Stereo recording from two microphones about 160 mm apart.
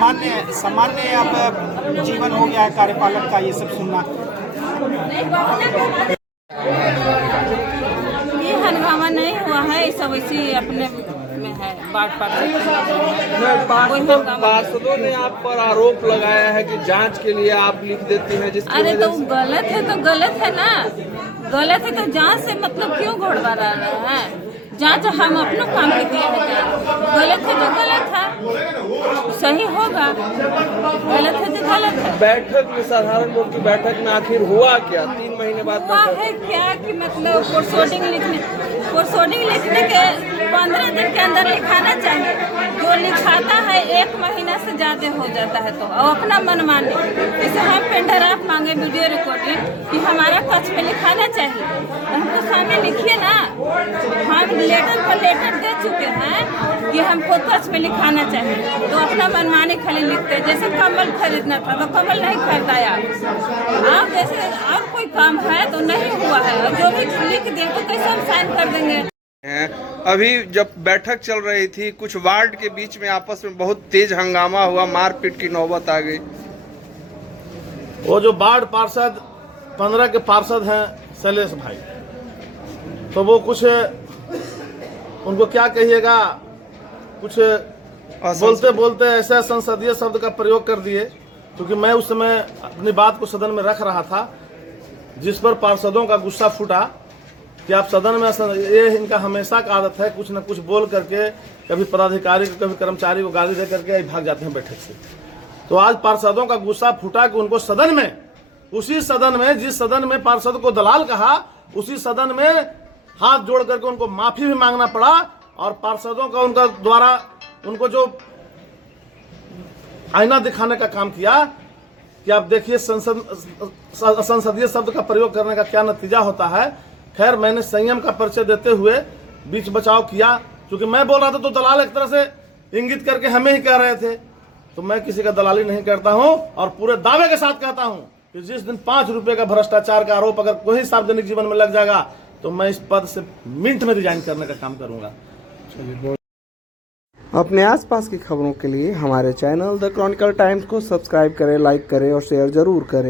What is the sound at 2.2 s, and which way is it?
Speech, 45° right (ahead or behind).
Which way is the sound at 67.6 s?
40° right (ahead or behind).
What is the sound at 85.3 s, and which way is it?
A man's voice, 35° right (ahead or behind).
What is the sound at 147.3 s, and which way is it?
Speech, 20° left (ahead or behind).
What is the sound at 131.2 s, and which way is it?
A man's voice, 40° right (ahead or behind).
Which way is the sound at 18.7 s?
35° right (ahead or behind).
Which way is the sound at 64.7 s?
40° right (ahead or behind).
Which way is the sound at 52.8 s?
40° right (ahead or behind).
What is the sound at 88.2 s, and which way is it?
A man's voice, 20° right (ahead or behind).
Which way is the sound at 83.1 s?
35° right (ahead or behind).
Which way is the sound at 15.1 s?
20° left (ahead or behind).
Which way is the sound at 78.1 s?
35° right (ahead or behind).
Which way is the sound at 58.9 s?
40° right (ahead or behind).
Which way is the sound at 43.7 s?
45° right (ahead or behind).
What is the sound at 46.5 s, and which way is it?
Speech, 40° right (ahead or behind).